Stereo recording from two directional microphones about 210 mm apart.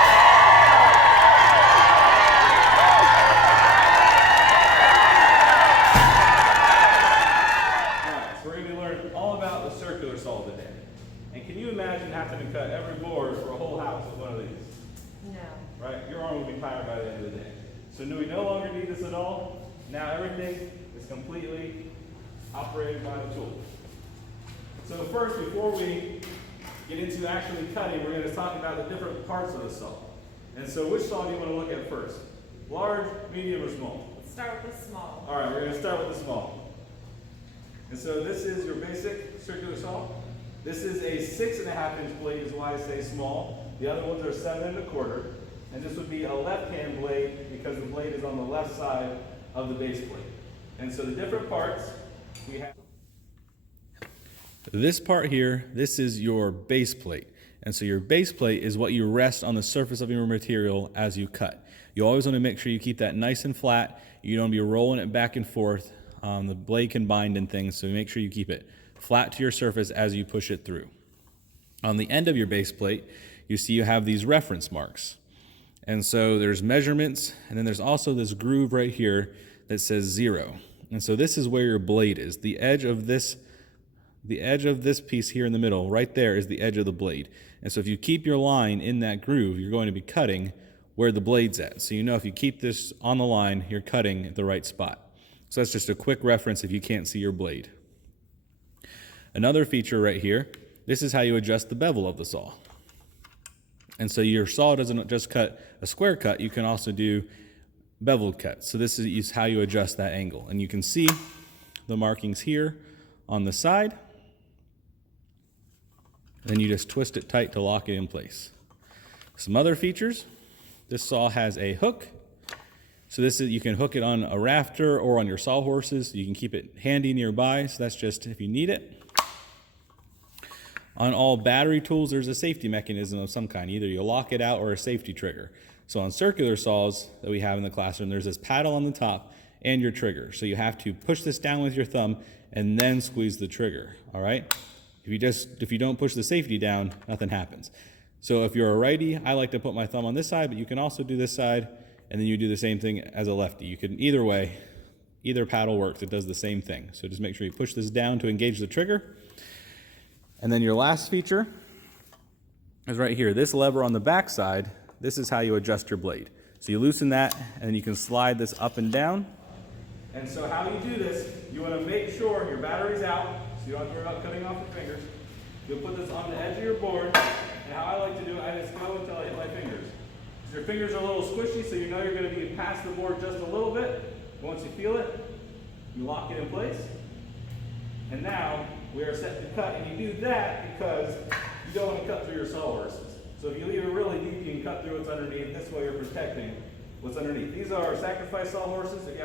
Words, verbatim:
So we're going to be learning all about the circular saw today. And can you imagine having to cut every board for a whole house with one of these? No. Right? Your arm will be tired by the end of the day. So do we no longer need this at all? Now everything is completely operated by the tool. So first, before we get into actually cutting, we're going to talk about the different parts of the saw. And so which saw do you want to look at first? Large, medium, or small? Let's start with the small. All right, we're going to start with the small. And so this is your basic circular saw. This is a six and a half inch blade, is why I say small. The other ones are seven and a quarter. And this would be a left-hand blade because the blade is on the left side of the base plate. And so the different parts we have. This part here, this is your base plate. And so your base plate is what you rest on the surface of your material as you cut. You always want to make sure you keep that nice and flat. You don't want to be rolling it back and forth. Um, the blade can bind and things, so make sure you keep it flat to your surface as you push it through. On the end of your base plate, you see you have these reference marks. And so there's measurements, and then there's also this groove right here that says zero. And so this is where your blade is. The edge of this, the edge of this piece here in the middle, right there is the edge of the blade. And so if you keep your line in that groove, you're going to be cutting where the blade's at. So you know if you keep this on the line, you're cutting at the right spot. So that's just a quick reference if you can't see your blade. Another feature right here, this is how you adjust the bevel of the saw. And so your saw doesn't just cut a square cut, you can also do beveled cuts. So this is how you adjust that angle. And you can see the markings here on the side. Then you just twist it tight to lock it in place. Some other features, this saw has a hook. So this is, you can hook it on a rafter or on your sawhorses. You can keep it handy nearby, so that's just if you need it. On all battery tools, there's a safety mechanism of some kind. Either you lock it out or a safety trigger. So on circular saws that we have in the classroom, there's this paddle on the top and your trigger. So you have to push this down with your thumb and then squeeze the trigger, all right? If you just, if you don't push the safety down, nothing happens. So if you're a righty, I like to put my thumb on this side, but you can also do this side, and then you do the same thing as a lefty. You can, either way, either paddle works. It does the same thing. So just make sure you push this down to engage the trigger. And then your last feature is right here. This lever on the back side, this is how you adjust your blade. So you loosen that, and then you can slide this up and down. And so how you do this, you want to make sure your battery's out, so you don't have to worry about cutting off your fingers. You'll put this on the edge of your board, and how I like to do it, I just go until I hit my fingers. So your fingers are a little squishy, so you know you're going to be past the board just a little bit. Once you feel it, you lock it in place. And now we are set to cut, and you do that because you don't want to cut through your sawhorses. So if you leave it really deep, you can cut through what's underneath. This way you're protecting what's underneath. These are sacrifice sawhorses.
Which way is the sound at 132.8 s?
35° right (ahead or behind).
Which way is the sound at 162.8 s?
10° right (ahead or behind).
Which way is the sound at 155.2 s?
35° right (ahead or behind).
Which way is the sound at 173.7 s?
15° left (ahead or behind).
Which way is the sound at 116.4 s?
45° right (ahead or behind).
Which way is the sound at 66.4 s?
40° right (ahead or behind).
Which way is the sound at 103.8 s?
40° right (ahead or behind).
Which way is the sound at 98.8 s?
45° right (ahead or behind).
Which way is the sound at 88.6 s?
40° right (ahead or behind).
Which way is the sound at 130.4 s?
45° right (ahead or behind).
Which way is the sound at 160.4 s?
15° right (ahead or behind).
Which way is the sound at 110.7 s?
40° right (ahead or behind).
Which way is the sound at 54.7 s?
45° right (ahead or behind).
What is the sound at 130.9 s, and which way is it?
A man's voice, 40° right (ahead or behind).